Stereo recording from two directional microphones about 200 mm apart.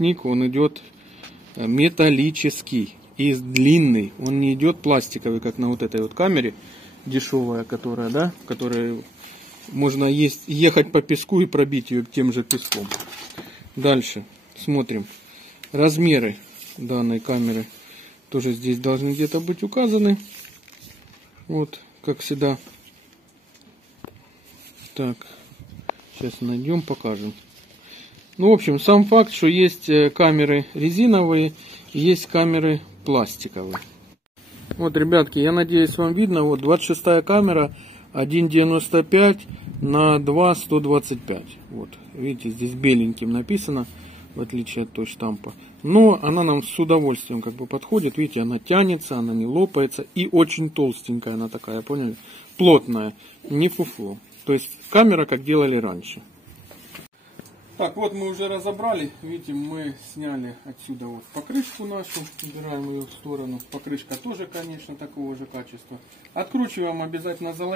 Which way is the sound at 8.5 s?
25° right (ahead or behind).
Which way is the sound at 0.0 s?
30° right (ahead or behind).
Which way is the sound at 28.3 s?
35° right (ahead or behind).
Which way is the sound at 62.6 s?
30° right (ahead or behind).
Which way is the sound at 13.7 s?
35° right (ahead or behind).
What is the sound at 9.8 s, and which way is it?
Speech, 40° right (ahead or behind).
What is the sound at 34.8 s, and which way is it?
Speech, 20° right (ahead or behind).